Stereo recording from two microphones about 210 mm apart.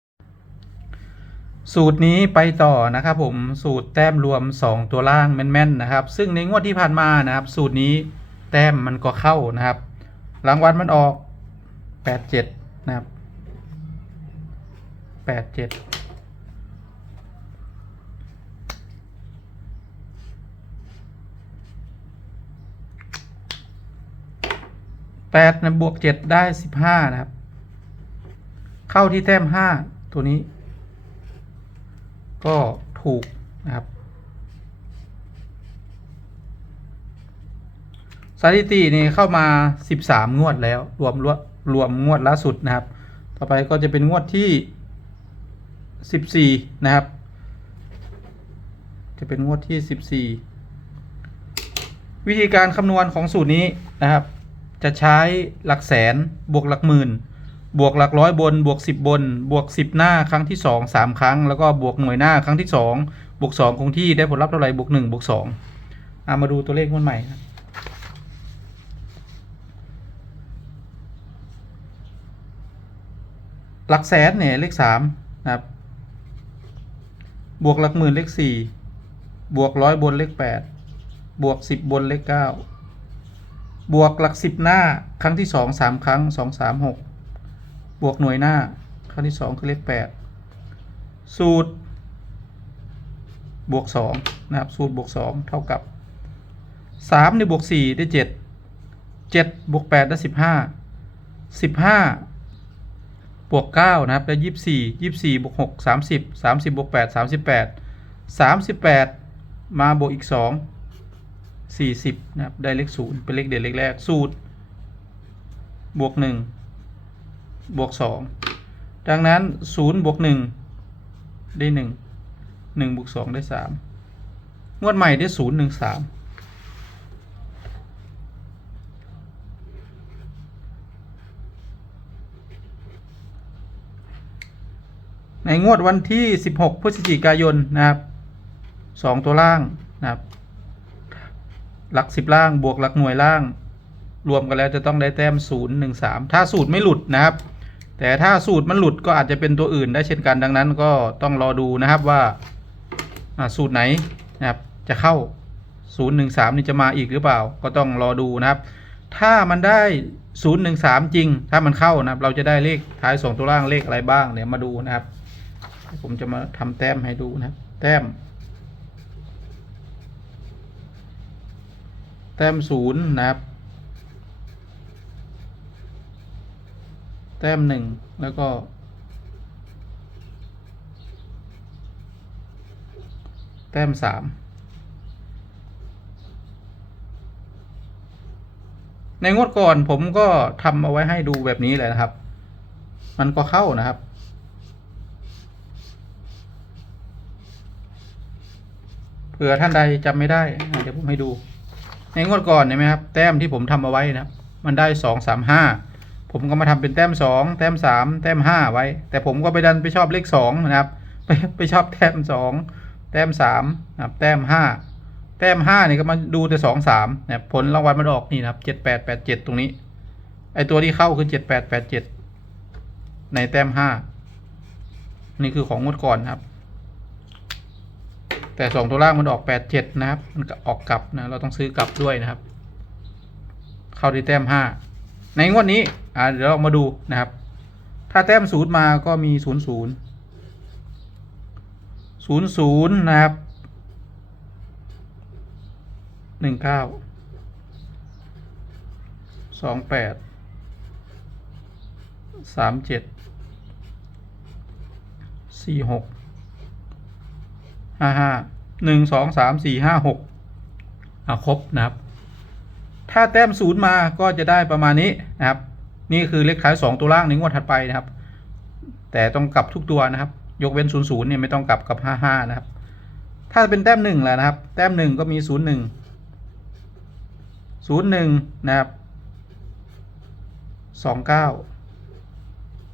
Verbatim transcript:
สูตรนี้ไปต่อนะครับผมสูตรแต้มรวมสองตัวล่างแม่นๆนะครับซึ่งในงวดที่ผ่านมานะครับสูตรนี้แต้มมันก็เข้านะครับรางวัลมันออกแปดเจ็ดนะครับแปดเจ็ดแปดนะบวกเจ็ดได้สิบห้านะครับเข้าที่แต้มห้าตัวนี้ก็ถูกนะครับสถิตินี่เข้ามาสิบสามงวดแล้วรวมรวมงวดล่าสุดนะครับต่อไปก็จะเป็นงวดที่สิบสี่นะครับจะเป็นงวดที่สิบสี่วิธีการคำนวณของสูตรนี้นะครับจะใช้หลักแสนบวกหลักหมื่นบวกหลักร้อยบนบวกสิบบนบวกสิบหน้าครั้งที่สองสามครั้งแล้วก็บวกหน่วยหน้าครั้งที่สองบวกสองคงที่ได้ผลลัพธ์เท่าไหร่บวกหนึ่งบวกสองเอามาดูตัวเลขงวดใหม่นะหลักแสนเนี่ยเลขสามนะครับบวกหลักหมื่นเลขสี่บวกร้อยบนเลขแปดบวกสิบบนเลขเก้าบวกหลักสิบหน้าครั้งที่สองสามครั้งสองสามหกบวกหน่วยหน้าครั้งที่สองคือเลขแปดสูตรบวกสองนะครับสูตรบวกสองเท่ากับสามในบวกสี่ได้เจ็ดเจ็ดบวกแปดได้สิบห้าสิบห้าบวกเก้านะครับได้ยี่สิบสี่ยี่สิบสี่บวกหกสามสิบสามสิบบวกแปดสามสิบแปดสามสิบแปดมาบวกอีกสองสี่สิบนะครับได้เลขศูนย์เป็นเลขเด่นเลขแรกสูตรบวกหนึ่งบวกสองดังนั้นศูนย์บวกหนึ่งได้หนึ่งหนึ่งบวกสองได้สามงวดใหม่ได้ศูนย์หนึ่งสามในงวดวันที่สิบหกพฤศจิกายนนะครับสองตัวล่างนะครับหลักสิบล่างบวกหลักหน่วยล่างรวมกันแล้วจะต้องได้แต้มศูนย์หนึ่งสามถ้าสูตรไม่หลุดนะครับแต่ถ้าสูตรมันหลุดก็อาจจะเป็นตัวอื่นได้เช่นกันดังนั้นก็ต้องรอดูนะครับว่าสูตรไหนนะครับจะเข้าศูนย์หนึ่งสามนี่จะมาอีกหรือเปล่าก็ต้องรอดูนะครับถ้ามันได้ศูนย์หนึ่งสามจริงถ้ามันเข้านะครับเราจะได้เลขท้ายสองตัวล่างเลขอะไรบ้างเดี๋ยวมาดูนะครับผมจะมาทำแต้มให้ดูนะครับแต้มแต้มศูนย์นะครับแต้มหนึ่งแล้วก็แต้มสามในงวดก่อนผมก็ทำเอาไว้ให้ดูแบบนี้เลยนะครับมันก็เข้านะครับเผื่อท่านใดจำไม่ได้เดี๋ยวผมให้ดูในงวดก่อนเห็นไหมครับแต้มที่ผมทำเอาไว้นะครับมันได้สองสามห้าผมก็มาทำเป็นแต้มสองแต้มสามแต้มห้าไว้แต่ผมก็ไปดันไปชอบเลขสองนะครับไปไปชอบแต้มสองแต้มสามนะครับแต้มห้าแต้มห้านี่ก็มาดูแต่สองสามนะครับผลรางวัลมันออกนี่นะครับเจ็ดแปดแปดเจ็ดตรงนี้ไอตัวที่เข้าคือเจ็ดแปดแปดเจ็ดในแต้มห้านี่คือของงวดก่อนครับแต่สองตัวล่างมันออกแปดเจ็ดนะครับมันออกกลับนะเราต้องซื้อกลับด้วยนะครับเข้าที่แต้มห้าในงวดนี้อ่าเดี๋ยวเรามาดูนะครับถ้าแต้มศูนย์มาก็มีศูนย์ศูนย์ศูนย์ศูนย์นะครับหนึ่งเก้าสองแปดสามเจ็ดสี่หกห้าห้าหนึ่งสองสามสี่ห้าหกอ่ะครบนะครับถ้าแต้มศูนย์มาก็จะได้ประมาณนี้นะครับนี่คือเลขท้ายสองตัวล่างในงวดถัดไปนะครับแต่ต้องกลับทุกตัวนะครับยกเว้นศูนย์ศูนย์เนี่ยไม่ต้องกลับกับห้าห้านะครับถ้าเป็นแต้มหนึ่งแหละนะครับแต้มหนึ่งก็มีศูนย์หนึ่งศูนย์หนึ่งนะครับสองเก้า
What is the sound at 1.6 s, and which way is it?
Speech, centre (ahead or behind).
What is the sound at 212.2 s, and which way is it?
Speech, 10° left (ahead or behind).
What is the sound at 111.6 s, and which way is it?
Speech, 10° left (ahead or behind).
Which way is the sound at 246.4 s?
10° left (ahead or behind).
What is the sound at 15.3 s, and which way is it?
Speech, 10° left (ahead or behind).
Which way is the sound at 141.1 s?
10° left (ahead or behind).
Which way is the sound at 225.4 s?
5° left (ahead or behind).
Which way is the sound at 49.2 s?
20° left (ahead or behind).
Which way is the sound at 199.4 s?
10° left (ahead or behind).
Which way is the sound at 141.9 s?
10° left (ahead or behind).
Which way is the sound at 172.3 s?
20° left (ahead or behind).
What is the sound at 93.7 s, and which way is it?
Speech, 10° left (ahead or behind).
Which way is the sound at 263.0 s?
10° left (ahead or behind).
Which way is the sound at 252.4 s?
10° left (ahead or behind).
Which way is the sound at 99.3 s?
Centre (ahead or behind).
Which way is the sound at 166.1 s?
5° left (ahead or behind).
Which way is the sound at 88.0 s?
15° left (ahead or behind).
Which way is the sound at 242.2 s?
5° left (ahead or behind).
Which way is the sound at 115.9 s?
5° left (ahead or behind).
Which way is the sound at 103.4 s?
5° left (ahead or behind).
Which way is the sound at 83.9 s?
15° left (ahead or behind).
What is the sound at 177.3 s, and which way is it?
Speech, 20° left (ahead or behind).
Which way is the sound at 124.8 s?
5° left (ahead or behind).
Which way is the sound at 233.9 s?
5° left (ahead or behind).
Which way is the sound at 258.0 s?
5° left (ahead or behind).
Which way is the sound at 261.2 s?
5° left (ahead or behind).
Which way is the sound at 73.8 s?
15° left (ahead or behind).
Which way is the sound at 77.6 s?
20° left (ahead or behind).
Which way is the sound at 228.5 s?
Centre (ahead or behind).